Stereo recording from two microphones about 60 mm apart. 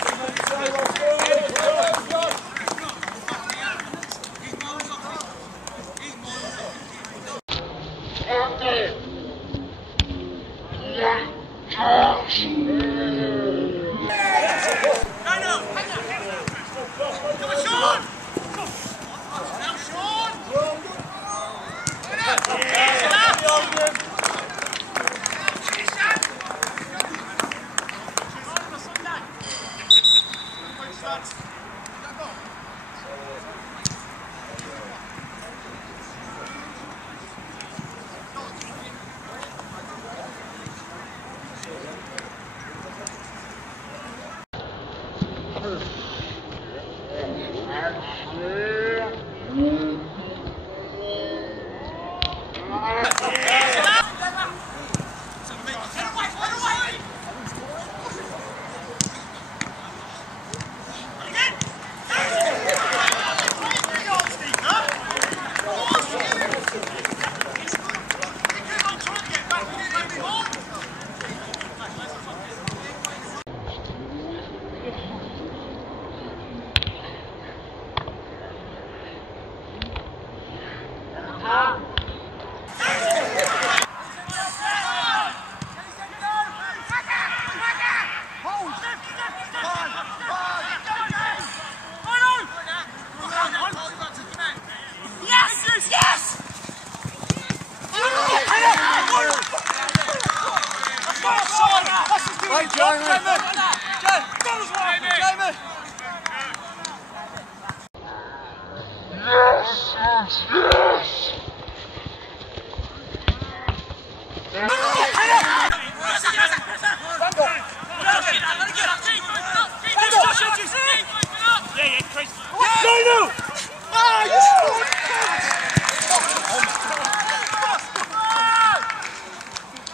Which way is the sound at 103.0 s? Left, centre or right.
Centre.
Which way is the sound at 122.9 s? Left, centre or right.
Right.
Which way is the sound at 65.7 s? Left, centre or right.
Centre.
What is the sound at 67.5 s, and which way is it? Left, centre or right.
Run, centre.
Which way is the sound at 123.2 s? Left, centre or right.
Centre.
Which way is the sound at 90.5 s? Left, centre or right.
Centre.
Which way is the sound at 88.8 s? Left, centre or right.
Centre.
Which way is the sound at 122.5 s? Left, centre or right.
Centre.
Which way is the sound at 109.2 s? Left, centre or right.
Left.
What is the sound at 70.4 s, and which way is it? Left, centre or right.
Run, centre.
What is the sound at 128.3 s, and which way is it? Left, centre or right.
Run, right.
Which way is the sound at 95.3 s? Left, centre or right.
Left.